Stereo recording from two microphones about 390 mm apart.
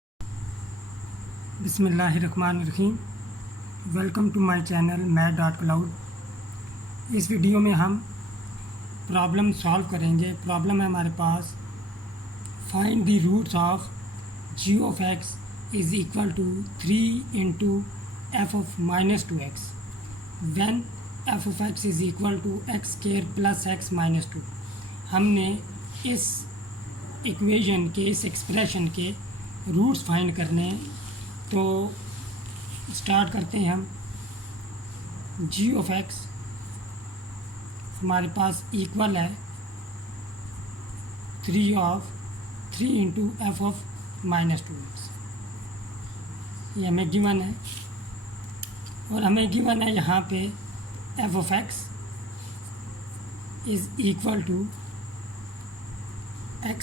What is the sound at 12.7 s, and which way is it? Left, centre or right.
A man's voice, centre.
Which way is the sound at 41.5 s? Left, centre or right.
Right.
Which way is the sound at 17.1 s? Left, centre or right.
Right.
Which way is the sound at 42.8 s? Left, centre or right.
Right.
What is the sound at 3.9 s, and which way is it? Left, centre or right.
A man's voice, centre.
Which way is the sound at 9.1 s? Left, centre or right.
Centre.